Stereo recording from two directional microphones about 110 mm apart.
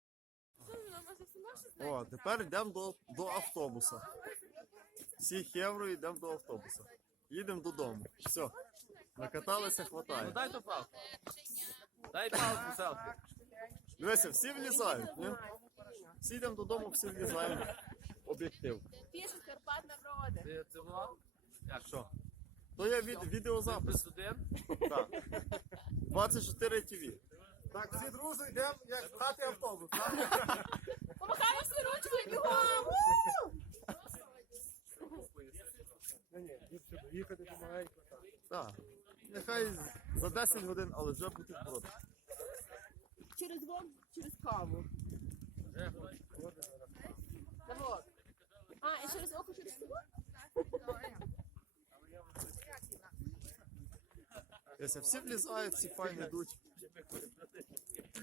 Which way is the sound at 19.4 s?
55° left (ahead or behind).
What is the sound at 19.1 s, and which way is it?
A child's voice, 60° left (ahead or behind).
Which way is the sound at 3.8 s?
25° right (ahead or behind).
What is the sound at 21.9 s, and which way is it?
Speech, 10° left (ahead or behind).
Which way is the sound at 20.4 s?
20° right (ahead or behind).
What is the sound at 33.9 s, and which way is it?
Music, 10° left (ahead or behind).